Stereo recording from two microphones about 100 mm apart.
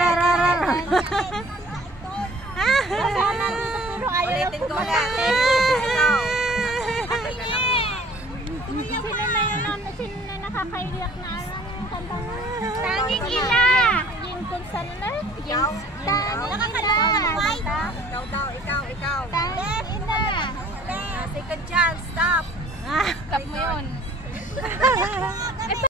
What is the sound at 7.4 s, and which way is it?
Run, 65° left (ahead or behind).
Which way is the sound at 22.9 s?
5° left (ahead or behind).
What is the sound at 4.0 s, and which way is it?
Vehicle, 25° right (ahead or behind).